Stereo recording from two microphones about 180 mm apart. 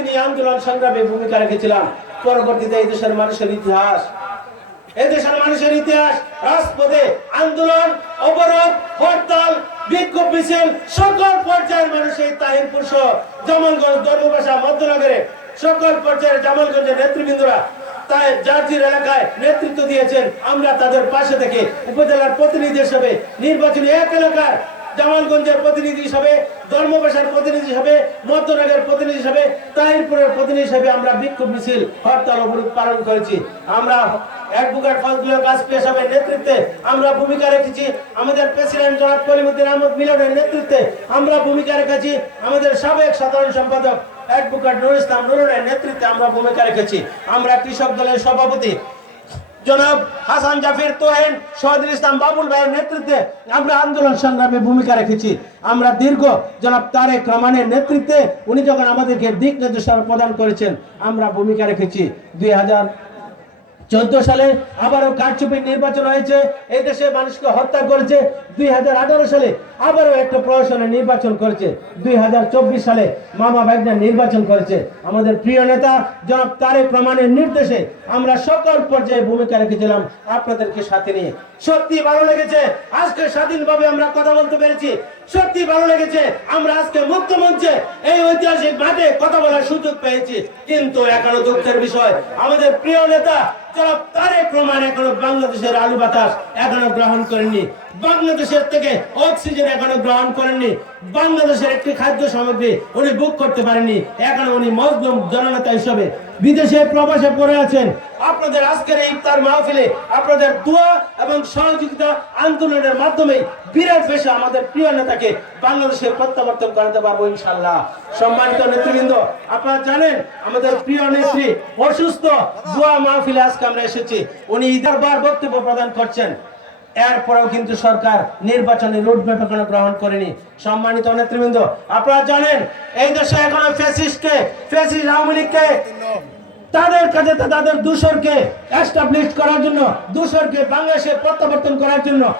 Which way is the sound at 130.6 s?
20° left (ahead or behind).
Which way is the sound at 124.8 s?
55° left (ahead or behind).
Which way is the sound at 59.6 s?
65° left (ahead or behind).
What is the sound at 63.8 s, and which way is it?
A man's voice, 60° left (ahead or behind).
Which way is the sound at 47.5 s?
60° left (ahead or behind).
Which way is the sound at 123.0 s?
60° right (ahead or behind).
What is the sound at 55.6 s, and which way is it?
A man's voice, 30° left (ahead or behind).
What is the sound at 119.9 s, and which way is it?
A man's voice, 60° right (ahead or behind).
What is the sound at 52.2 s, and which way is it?
A man's voice, 25° left (ahead or behind).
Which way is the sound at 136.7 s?
35° right (ahead or behind).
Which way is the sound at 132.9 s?
5° left (ahead or behind).